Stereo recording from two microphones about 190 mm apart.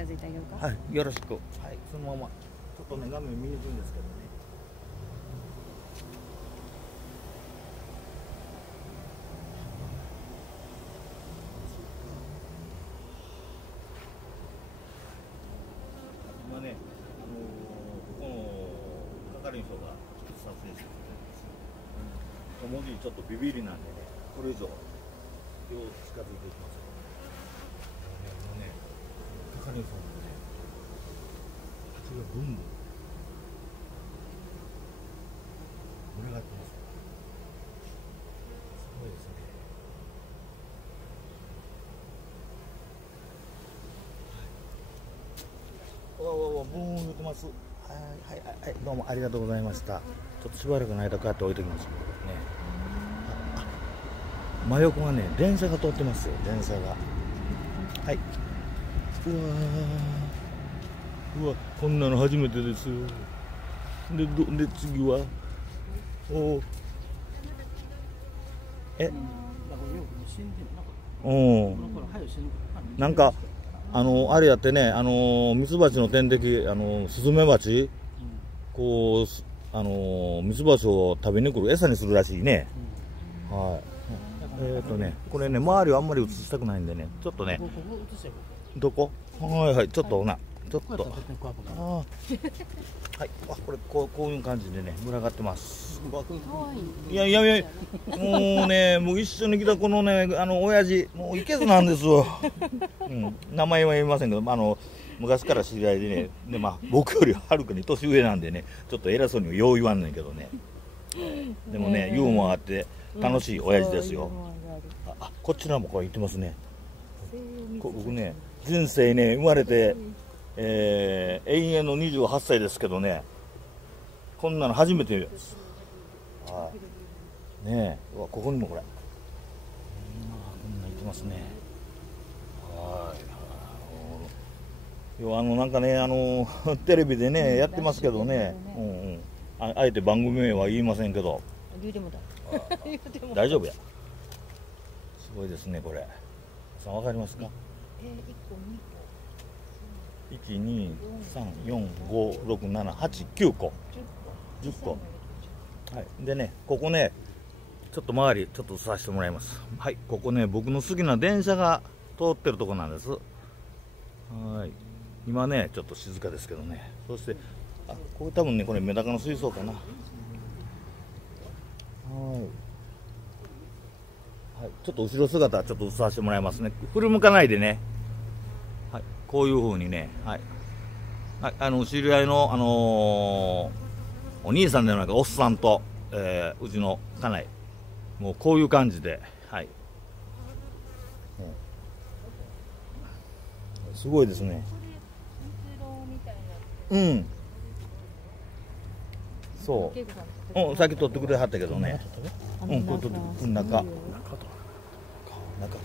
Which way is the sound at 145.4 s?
5° right (ahead or behind).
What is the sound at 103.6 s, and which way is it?
Speech, 5° left (ahead or behind).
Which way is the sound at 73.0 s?
15° right (ahead or behind).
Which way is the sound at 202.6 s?
35° left (ahead or behind).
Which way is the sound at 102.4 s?
40° left (ahead or behind).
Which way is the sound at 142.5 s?
45° left (ahead or behind).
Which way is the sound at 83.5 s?
25° right (ahead or behind).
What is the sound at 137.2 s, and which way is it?
Speech, 15° right (ahead or behind).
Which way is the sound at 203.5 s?
20° left (ahead or behind).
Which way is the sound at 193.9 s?
20° right (ahead or behind).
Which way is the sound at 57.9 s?
5° left (ahead or behind).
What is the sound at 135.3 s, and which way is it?
Speech, 10° right (ahead or behind).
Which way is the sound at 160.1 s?
5° right (ahead or behind).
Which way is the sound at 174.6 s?
25° right (ahead or behind).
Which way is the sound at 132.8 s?
5° right (ahead or behind).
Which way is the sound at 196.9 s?
15° right (ahead or behind).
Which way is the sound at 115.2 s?
Centre (ahead or behind).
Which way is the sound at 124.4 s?
10° right (ahead or behind).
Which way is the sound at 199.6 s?
15° right (ahead or behind).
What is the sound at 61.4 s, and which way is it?
Speech, 5° right (ahead or behind).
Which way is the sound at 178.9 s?
Centre (ahead or behind).